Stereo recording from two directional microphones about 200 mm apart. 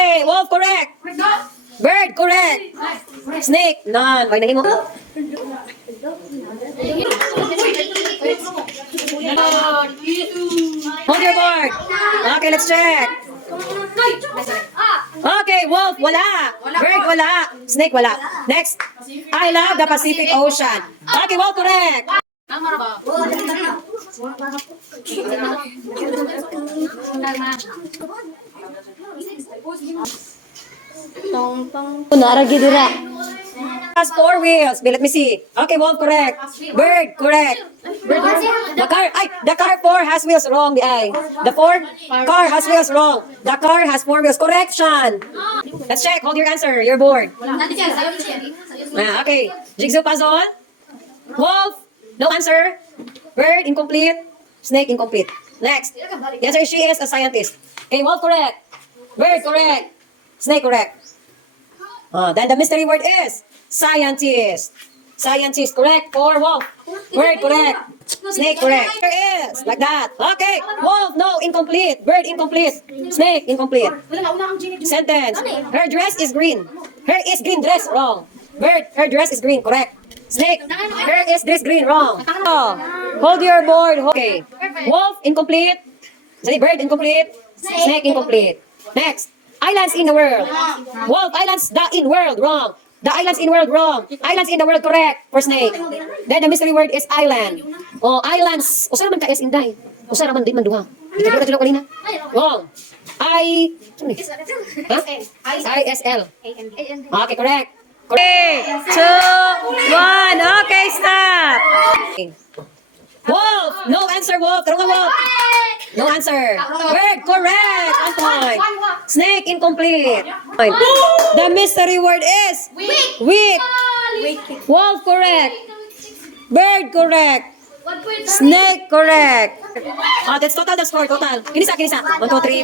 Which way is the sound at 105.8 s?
20° right (ahead or behind).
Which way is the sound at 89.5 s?
5° right (ahead or behind).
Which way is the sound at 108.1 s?
5° right (ahead or behind).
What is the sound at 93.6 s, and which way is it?
A woman's voice, 10° right (ahead or behind).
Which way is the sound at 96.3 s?
15° right (ahead or behind).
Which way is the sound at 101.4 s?
15° right (ahead or behind).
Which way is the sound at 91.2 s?
20° right (ahead or behind).